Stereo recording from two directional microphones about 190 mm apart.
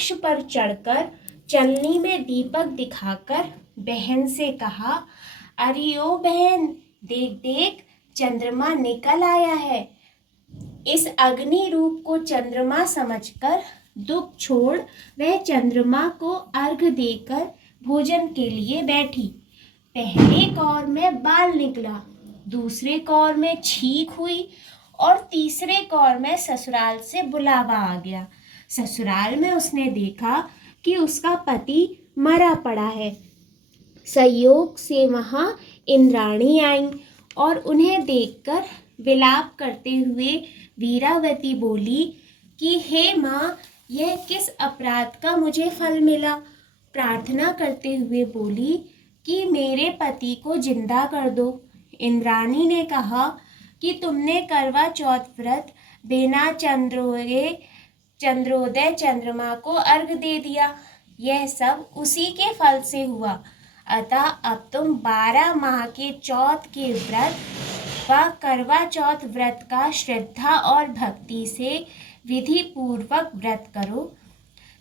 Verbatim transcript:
वृक्ष पर चढ़कर चलनी में दीपक दिखाकर बहन से कहा, अरे ओ बहन, देख देख चंद्रमा निकल आया है। इस अग्नि रूप को चंद्रमा समझकर दुख छोड़ वह चंद्रमा को अर्घ देकर भोजन के लिए बैठी। पहले कौर में बाल निकला, दूसरे कौर में छींक हुई और तीसरे कौर में ससुराल से बुलावा आ गया। ससुराल में उसने देखा कि उसका पति मरा पड़ा है। संयोग से वहाँ इंद्राणी आई और उन्हें देखकर विलाप करते हुए वीरावती बोली कि हे माँ, यह किस अपराध का मुझे फल मिला। प्रार्थना करते हुए बोली कि मेरे पति को जिंदा कर दो। इंद्राणी ने कहा कि तुमने करवा चौथ व्रत बिना चंद्रोदय चंद्रोदय चंद्रमा को अर्घ दे दिया, यह सब उसी के फल से हुआ। अतः अब तुम बारह माह के चौथ के व्रत व करवा चौथ व्रत का श्रद्धा और भक्ति से विधि पूर्वक व्रत करो।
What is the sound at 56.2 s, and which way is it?
A woman's voice, 45° left (ahead or behind).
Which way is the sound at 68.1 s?
50° left (ahead or behind).